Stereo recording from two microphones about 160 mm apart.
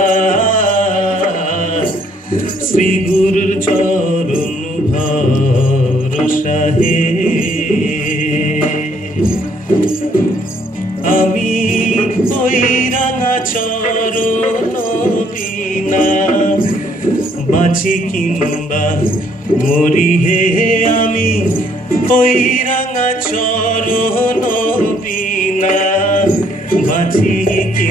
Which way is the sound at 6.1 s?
55° left (ahead or behind).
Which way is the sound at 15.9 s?
55° left (ahead or behind).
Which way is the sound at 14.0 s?
55° left (ahead or behind).